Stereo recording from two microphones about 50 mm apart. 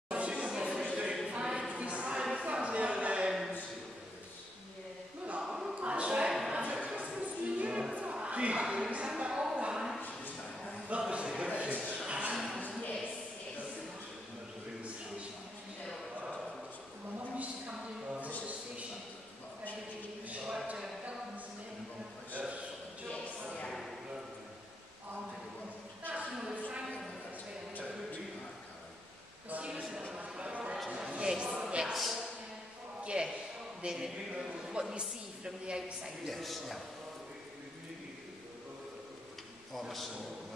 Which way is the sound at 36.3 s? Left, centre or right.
Centre.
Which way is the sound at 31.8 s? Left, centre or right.
Centre.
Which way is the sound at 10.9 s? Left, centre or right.
Right.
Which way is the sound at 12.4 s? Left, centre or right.
Centre.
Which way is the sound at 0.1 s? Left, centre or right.
Right.